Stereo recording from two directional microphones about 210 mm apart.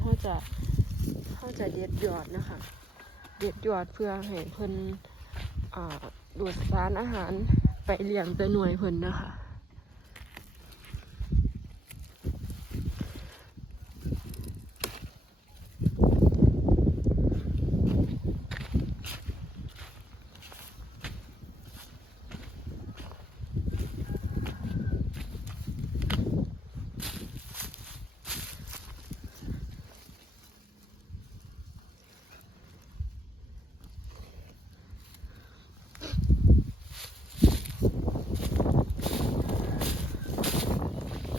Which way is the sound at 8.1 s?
20° right (ahead or behind).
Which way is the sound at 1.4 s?
20° right (ahead or behind).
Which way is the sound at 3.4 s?
15° right (ahead or behind).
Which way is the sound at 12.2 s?
Centre (ahead or behind).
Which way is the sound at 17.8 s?
Centre (ahead or behind).